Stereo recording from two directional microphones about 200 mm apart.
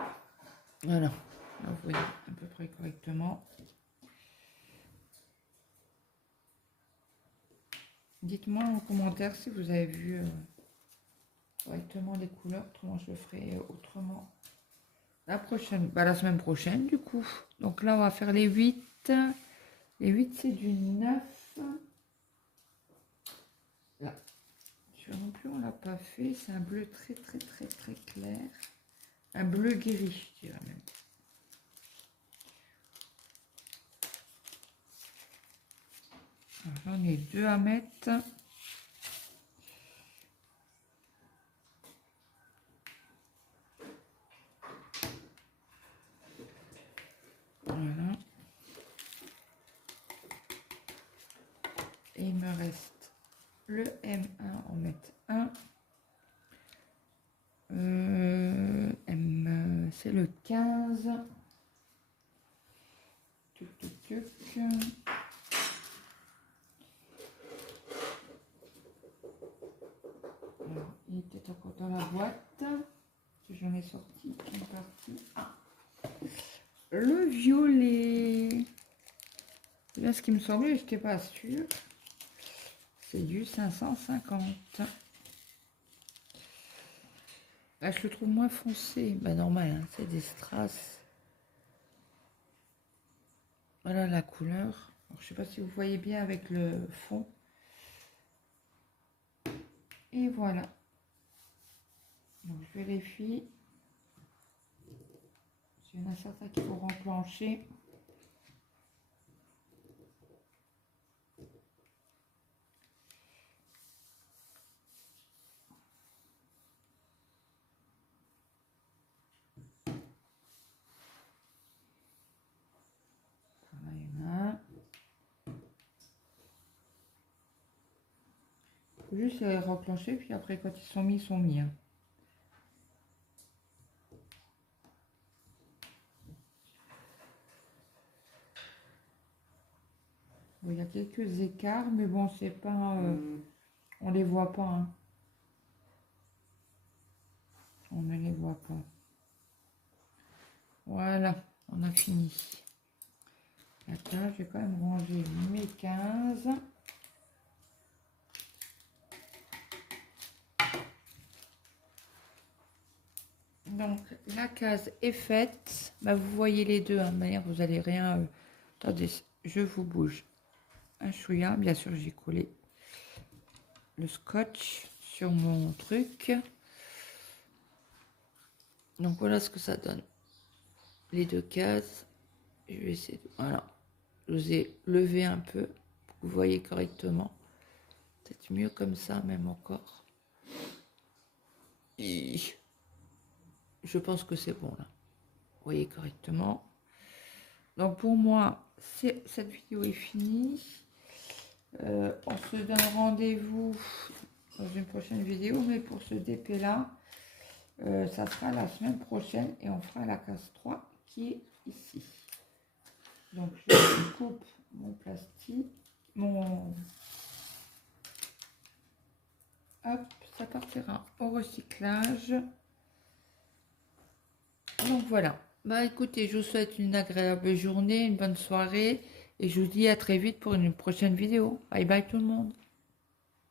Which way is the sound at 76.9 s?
50° left (ahead or behind).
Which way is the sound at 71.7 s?
35° left (ahead or behind).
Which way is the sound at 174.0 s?
50° left (ahead or behind).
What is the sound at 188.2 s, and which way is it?
Speech, 45° left (ahead or behind).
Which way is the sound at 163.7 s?
45° left (ahead or behind).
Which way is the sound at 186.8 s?
50° left (ahead or behind).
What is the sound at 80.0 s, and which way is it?
Speech, 55° left (ahead or behind).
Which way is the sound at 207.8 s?
45° left (ahead or behind).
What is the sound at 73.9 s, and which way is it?
Speech, 40° left (ahead or behind).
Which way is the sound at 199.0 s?
55° left (ahead or behind).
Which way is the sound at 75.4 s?
45° left (ahead or behind).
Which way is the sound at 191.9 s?
50° left (ahead or behind).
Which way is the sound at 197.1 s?
55° left (ahead or behind).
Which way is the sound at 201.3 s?
45° left (ahead or behind).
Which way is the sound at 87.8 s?
55° left (ahead or behind).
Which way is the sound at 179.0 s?
50° left (ahead or behind).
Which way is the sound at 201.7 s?
45° left (ahead or behind).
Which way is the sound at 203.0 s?
45° left (ahead or behind).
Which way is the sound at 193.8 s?
50° left (ahead or behind).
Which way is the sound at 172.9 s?
55° left (ahead or behind).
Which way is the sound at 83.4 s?
50° left (ahead or behind).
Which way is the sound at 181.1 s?
50° left (ahead or behind).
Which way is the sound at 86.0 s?
25° left (ahead or behind).